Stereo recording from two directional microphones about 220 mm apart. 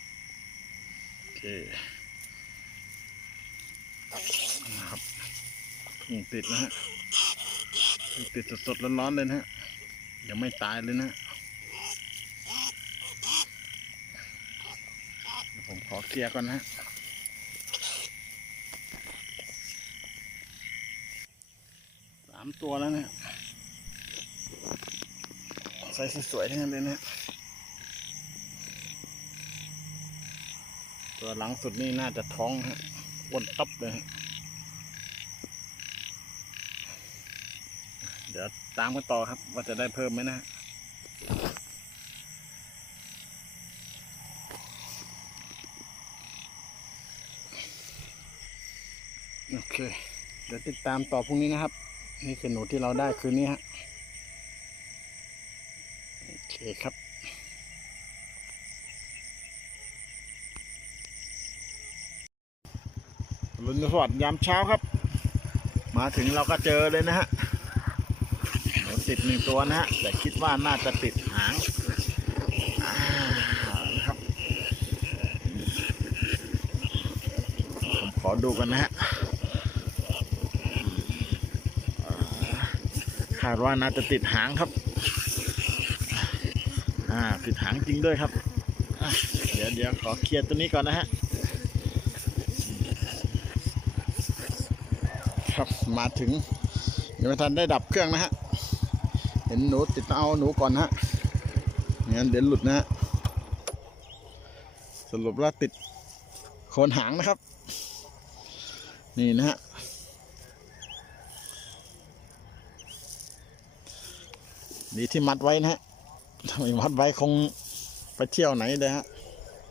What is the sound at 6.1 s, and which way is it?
Speech, 5° right (ahead or behind).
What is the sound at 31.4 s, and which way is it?
Speech, 15° right (ahead or behind).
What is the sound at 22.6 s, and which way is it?
Speech, centre (ahead or behind).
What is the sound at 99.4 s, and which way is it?
Speech, 20° right (ahead or behind).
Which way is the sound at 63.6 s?
10° right (ahead or behind).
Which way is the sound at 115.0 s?
10° left (ahead or behind).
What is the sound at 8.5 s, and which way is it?
Speech, 5° left (ahead or behind).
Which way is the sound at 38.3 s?
15° right (ahead or behind).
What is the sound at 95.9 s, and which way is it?
Speech, 5° right (ahead or behind).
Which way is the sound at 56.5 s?
5° right (ahead or behind).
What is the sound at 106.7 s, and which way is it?
Speech, 30° left (ahead or behind).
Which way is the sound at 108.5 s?
20° left (ahead or behind).